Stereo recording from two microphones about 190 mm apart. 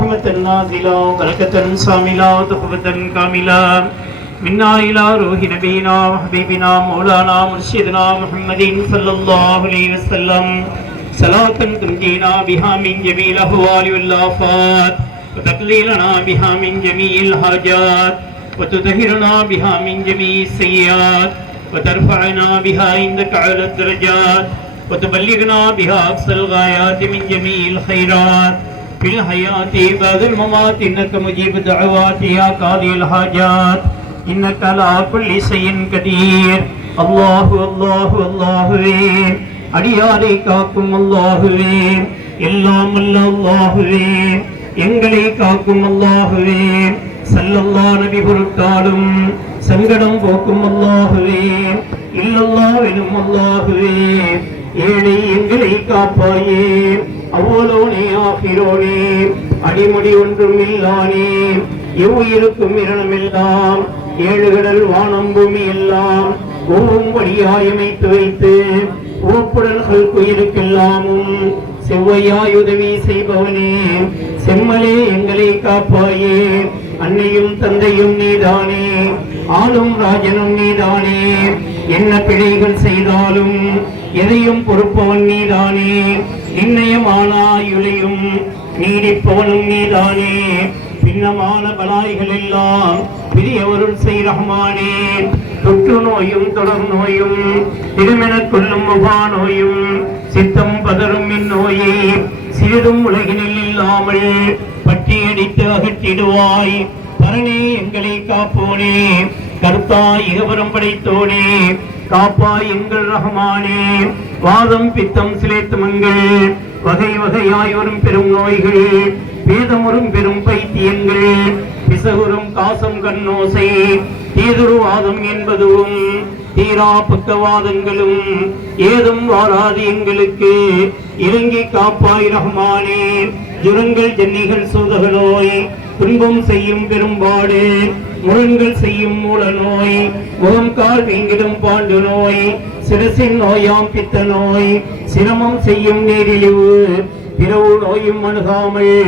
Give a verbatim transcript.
رحمة نازلة بركة شاملة تحفة كاملة منا إلى روح نبينا وحبيبنا مولانا مرشدنا محمد صلى الله عليه وسلم صلاة تنجينا بها من جميع الأهوال والآفات وتقليلنا بها من جميع الحاجات وتطهرنا بها من جميع السيئات وترفعنا بها عندك على الدرجات وتبلغنا بها أقصى الغايات من جميع الخيرات في الحياة بعد الممات إنك مجيب دعوات يا قاضي الحاجات إنك على كل شيء قدير الله الله الله அடியாரை காக்கும் அல்லாஹுவே எல்லாம் அல்ல அல்லாஹுவே எங்களை காக்கும் அல்லாஹுவே ஸல்லல்லாஹு நபி பொருட்டாலும் சங்கடம் போக்கும் அல்லாஹுவே இல்லல்லாஹ் எனும் அல்லாஹுவே ஏழை எங்களை காப்பாயே அவ்வளோனே ஆகிரோனே அடிமுடி ஒன்றும் இல்லானே எவ்வுயிருக்கும் இரணமெல்லாம் ஏழு கடல் வானம் பூமி எல்லாம் ஓம் வழியாய் அமைத்து வைத்து ஓப்புடல் குயிருக்கெல்லாமும் செவ்வையாய் உதவி செய்பவனே செம்மலே எங்களை காப்பாயே அன்னையும் தந்தையும் நீதானே ஆளும் ராஜனும் நீதானே என்ன பிழைகள் செய்தாலும் எதையும் பொறுப்பவன் நீதானே நிர்ணயமானாயுளையும் நீடிப்பவனும் நீதானே பின்னமான பலாய்கள் எல்லாம் பிரியவருள் செய் ரஹ்மானே தொற்று நோயும் தொடர் நோயும் திருமென கொள்ளும் முகா நோயும் சித்தம் பதரும் இந்நோயை சிறிதும் உலகினில் இல்லாமல் பட்டியடித்து அகற்றிடுவாய் பரனே எங்களை காப்போனே கர்த்தாய் இகவரம் படைத்தோனே காப்பாய் எங்கள் ரஹ்மானே வாதம் பித்தம் சிலேத்துமங்கள் வகை வகையாய் வரும் பெரும் நோய்கள் வேதமுறும் பெரும் பைத்தியங்கள் பிசகுறும் காசம் கண்ணோசை தீதுருவாதம் என்பதும் தீரா பக்கவாதங்களும் ஏதும் வாராது எங்களுக்கு இறங்கி காப்பாய் ரஹ்மானே ஜுரங்கள் ஜன்னிகள் சூதக நோய் துன்பம் செய்யும் பெரும்பாடு முரண்கள் செய்யும் மூல நோய் முகம் கால் வீங்கிடும் பாண்டு நோய் சிரசின் நோயாம் பித்த நோய் சிரமம் செய்யும் நீரிழிவு பிறவு நோயும் அணுகாமல்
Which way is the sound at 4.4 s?
5° left (ahead or behind).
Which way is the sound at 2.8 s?
Centre (ahead or behind).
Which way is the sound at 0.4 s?
25° right (ahead or behind).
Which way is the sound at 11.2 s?
60° left (ahead or behind).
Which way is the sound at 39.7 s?
20° right (ahead or behind).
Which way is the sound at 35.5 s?
Centre (ahead or behind).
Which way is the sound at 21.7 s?
90° left.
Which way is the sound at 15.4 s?
90° left.